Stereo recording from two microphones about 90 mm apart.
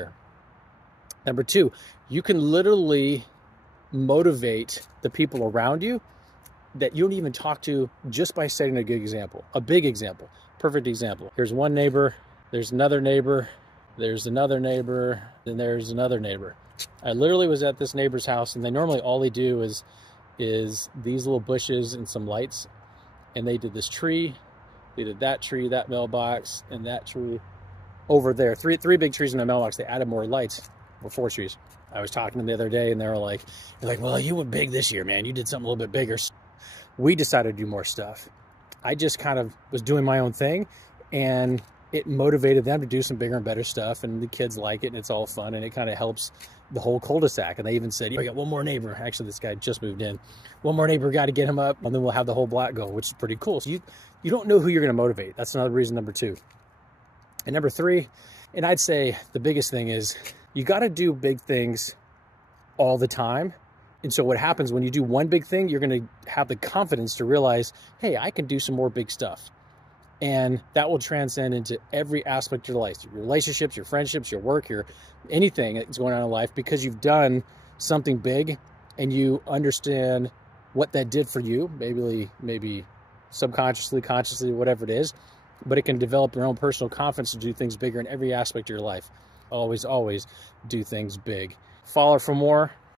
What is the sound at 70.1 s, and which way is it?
Speech, 45° right (ahead or behind).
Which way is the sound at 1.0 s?
40° right (ahead or behind).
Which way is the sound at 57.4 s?
40° right (ahead or behind).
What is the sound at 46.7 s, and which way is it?
Speech, 40° right (ahead or behind).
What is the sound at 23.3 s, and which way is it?
Speech, 55° right (ahead or behind).